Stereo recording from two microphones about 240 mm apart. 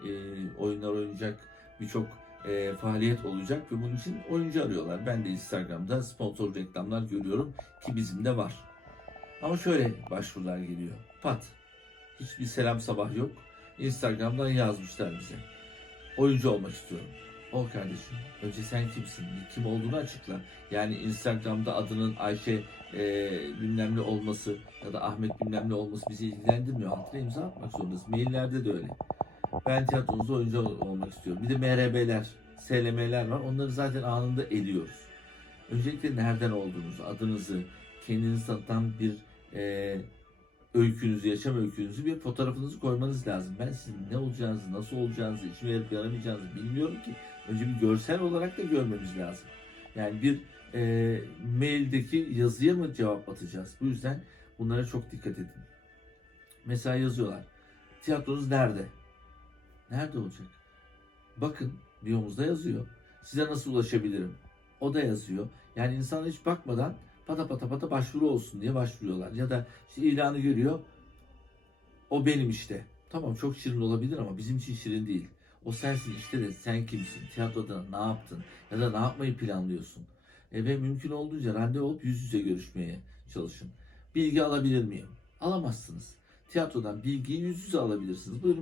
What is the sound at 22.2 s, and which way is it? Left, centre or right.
Speech, centre.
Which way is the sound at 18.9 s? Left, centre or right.
Right.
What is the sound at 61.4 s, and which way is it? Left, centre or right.
Speech, centre.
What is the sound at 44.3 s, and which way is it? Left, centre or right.
Speech, centre.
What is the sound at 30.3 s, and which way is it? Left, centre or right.
Speech, centre.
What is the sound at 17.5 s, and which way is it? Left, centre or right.
Speech, centre.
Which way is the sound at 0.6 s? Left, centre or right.
Centre.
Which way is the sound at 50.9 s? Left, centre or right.
Centre.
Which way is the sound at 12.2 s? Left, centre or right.
Centre.